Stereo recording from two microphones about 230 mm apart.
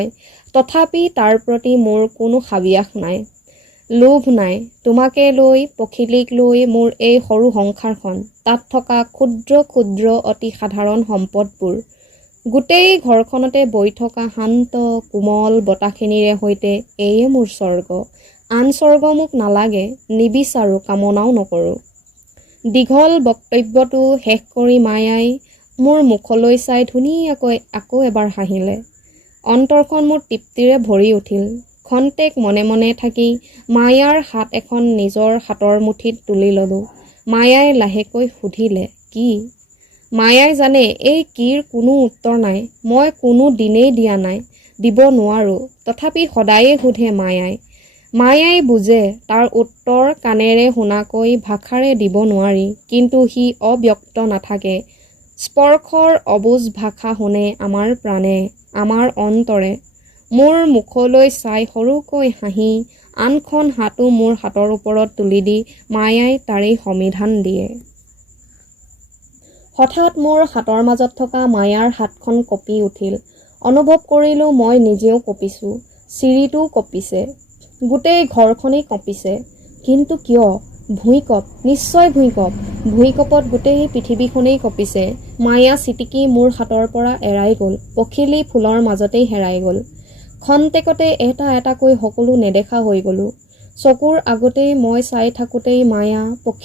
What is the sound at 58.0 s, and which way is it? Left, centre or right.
Speech, right.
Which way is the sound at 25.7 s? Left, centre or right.
Right.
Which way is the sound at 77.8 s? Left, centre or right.
Right.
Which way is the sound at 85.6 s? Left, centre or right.
Right.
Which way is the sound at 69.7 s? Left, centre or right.
Right.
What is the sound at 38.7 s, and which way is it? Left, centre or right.
A woman's voice, right.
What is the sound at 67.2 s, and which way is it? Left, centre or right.
Speech, right.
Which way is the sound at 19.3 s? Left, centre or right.
Right.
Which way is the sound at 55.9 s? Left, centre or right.
Right.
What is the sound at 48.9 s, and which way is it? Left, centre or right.
A woman's voice, right.